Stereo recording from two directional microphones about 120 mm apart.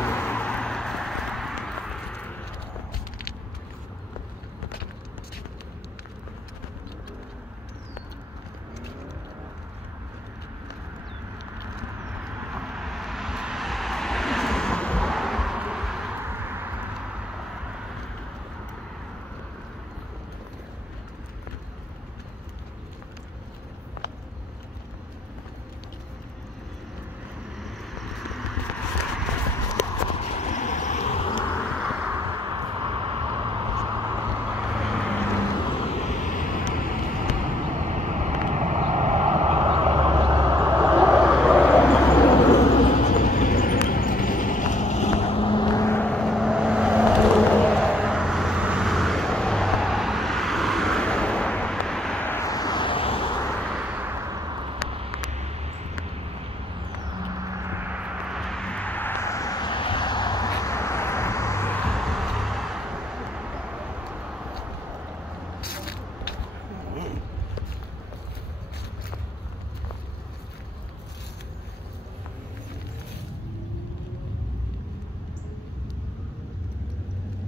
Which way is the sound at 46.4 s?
5° right (ahead or behind).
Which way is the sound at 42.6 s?
80° left.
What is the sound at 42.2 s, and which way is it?
Vehicle, 45° left (ahead or behind).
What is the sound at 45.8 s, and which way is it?
Vehicle, 20° left (ahead or behind).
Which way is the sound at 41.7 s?
20° left (ahead or behind).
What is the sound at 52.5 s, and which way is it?
Vehicle, 35° left (ahead or behind).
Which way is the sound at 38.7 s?
60° right (ahead or behind).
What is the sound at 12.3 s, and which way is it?
Vehicle, 20° right (ahead or behind).